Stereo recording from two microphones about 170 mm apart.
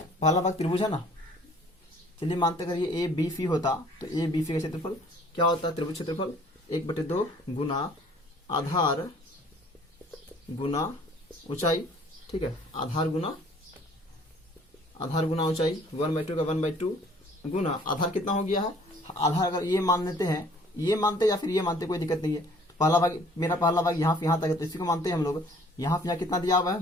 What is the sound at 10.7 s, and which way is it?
Speech, 20° left (ahead or behind).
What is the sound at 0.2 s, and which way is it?
Speech, 45° left (ahead or behind).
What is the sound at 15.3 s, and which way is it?
Speech, 35° left (ahead or behind).